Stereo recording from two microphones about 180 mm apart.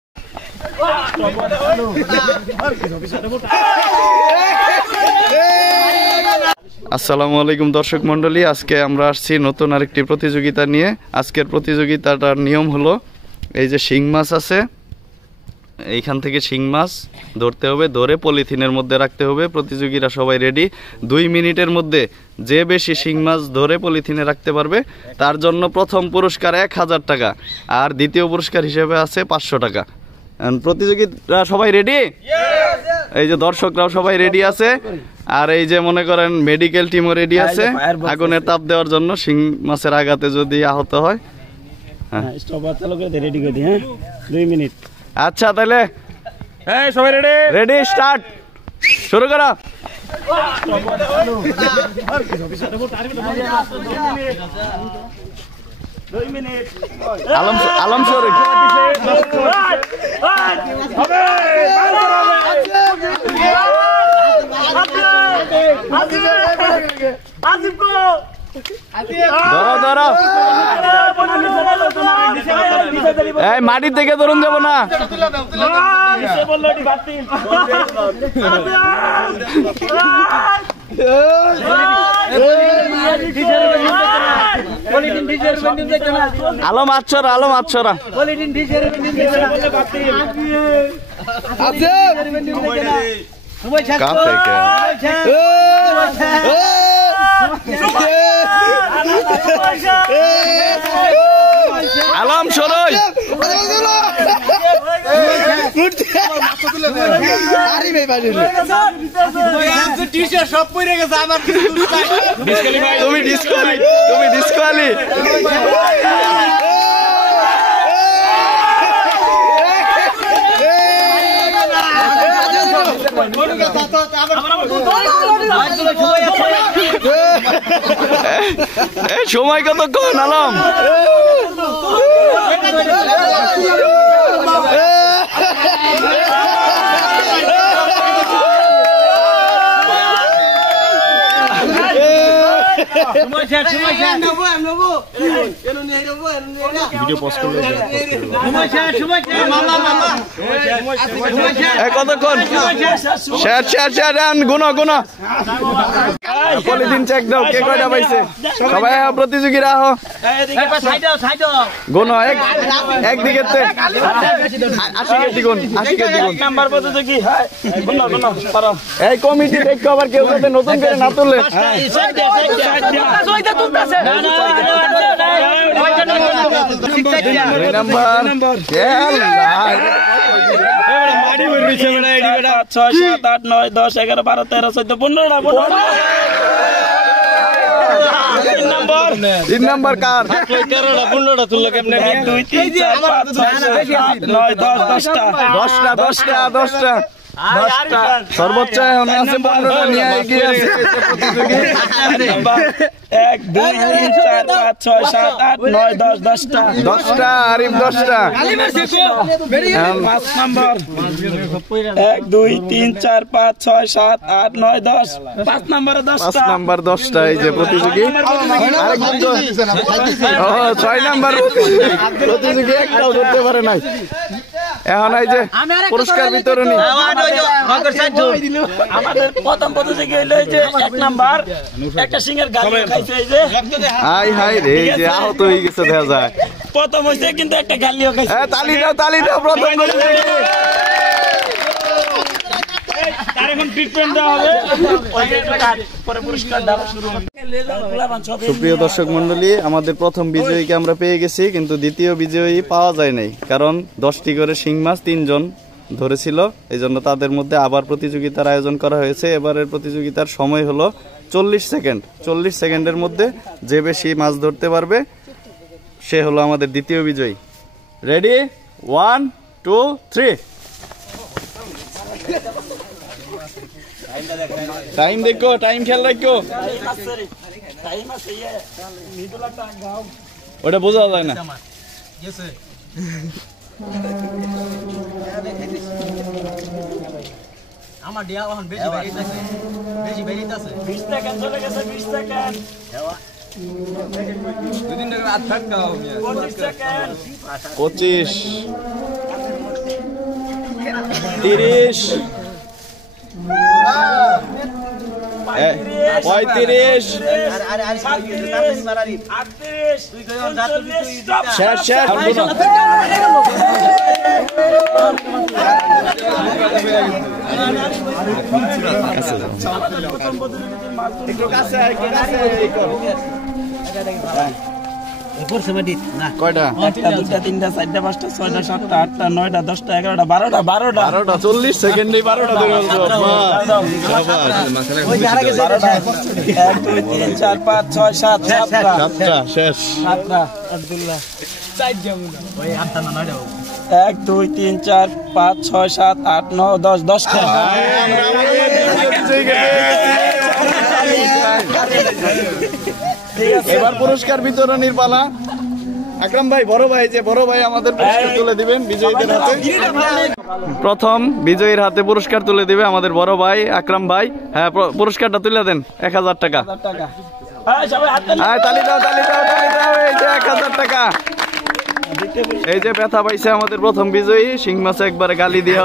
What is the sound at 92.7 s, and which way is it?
A man's voice, 10° right (ahead or behind).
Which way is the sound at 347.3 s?
35° right (ahead or behind).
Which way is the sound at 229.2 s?
25° left (ahead or behind).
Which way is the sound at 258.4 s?
15° right (ahead or behind).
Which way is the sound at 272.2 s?
40° left (ahead or behind).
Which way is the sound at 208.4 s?
75° left (ahead or behind).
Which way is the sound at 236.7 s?
50° left (ahead or behind).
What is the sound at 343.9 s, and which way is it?
Speech, 35° left (ahead or behind).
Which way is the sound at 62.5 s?
40° left (ahead or behind).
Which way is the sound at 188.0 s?
10° right (ahead or behind).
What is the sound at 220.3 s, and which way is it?
A man's voice, 5° left (ahead or behind).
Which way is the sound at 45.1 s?
5° left (ahead or behind).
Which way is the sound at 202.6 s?
70° left (ahead or behind).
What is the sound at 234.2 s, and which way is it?
A man's voice, 10° left (ahead or behind).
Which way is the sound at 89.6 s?
40° left (ahead or behind).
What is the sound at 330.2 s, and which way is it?
Speech, 15° left (ahead or behind).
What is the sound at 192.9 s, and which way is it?
A man's voice, 55° left (ahead or behind).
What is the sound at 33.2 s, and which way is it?
Speech, 10° left (ahead or behind).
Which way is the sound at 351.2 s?
35° left (ahead or behind).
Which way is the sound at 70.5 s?
35° left (ahead or behind).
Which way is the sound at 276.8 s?
15° left (ahead or behind).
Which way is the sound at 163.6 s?
10° right (ahead or behind).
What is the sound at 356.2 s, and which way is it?
A man's voice, 40° right (ahead or behind).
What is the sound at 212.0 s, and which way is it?
Speech, 60° left (ahead or behind).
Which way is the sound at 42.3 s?
25° right (ahead or behind).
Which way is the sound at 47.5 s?
10° left (ahead or behind).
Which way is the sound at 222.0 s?
45° left (ahead or behind).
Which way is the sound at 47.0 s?
15° right (ahead or behind).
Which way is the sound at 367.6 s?
25° left (ahead or behind).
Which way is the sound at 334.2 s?
45° right (ahead or behind).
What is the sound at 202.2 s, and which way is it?
A man's voice, 45° left (ahead or behind).